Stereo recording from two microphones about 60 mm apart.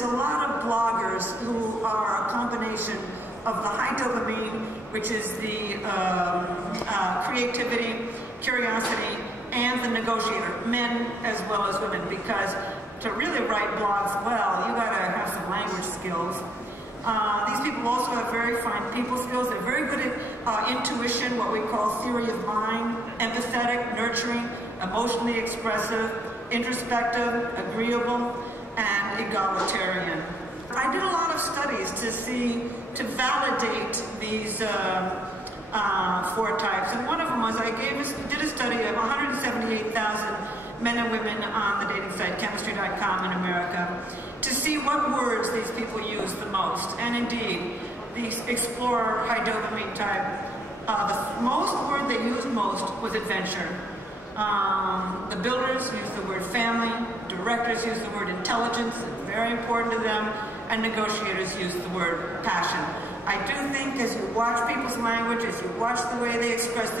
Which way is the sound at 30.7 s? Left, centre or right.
Right.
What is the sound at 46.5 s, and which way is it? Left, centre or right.
A woman's voice, right.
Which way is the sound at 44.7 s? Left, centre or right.
Right.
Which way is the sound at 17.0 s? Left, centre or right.
Right.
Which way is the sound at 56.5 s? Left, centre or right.
Right.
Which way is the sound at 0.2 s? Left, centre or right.
Right.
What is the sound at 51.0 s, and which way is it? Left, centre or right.
A woman's voice, right.